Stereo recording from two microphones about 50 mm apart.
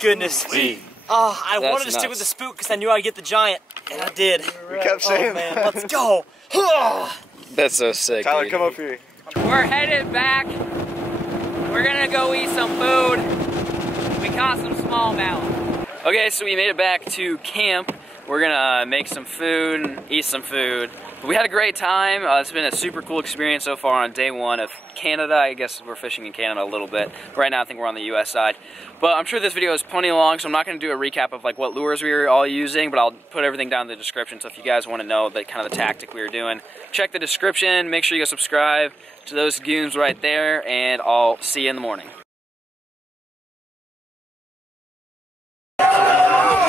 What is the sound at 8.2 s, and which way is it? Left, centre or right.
Speech, centre.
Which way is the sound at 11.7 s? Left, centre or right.
Centre.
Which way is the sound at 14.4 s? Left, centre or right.
Left.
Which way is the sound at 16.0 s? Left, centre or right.
Centre.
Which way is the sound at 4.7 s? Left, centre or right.
Left.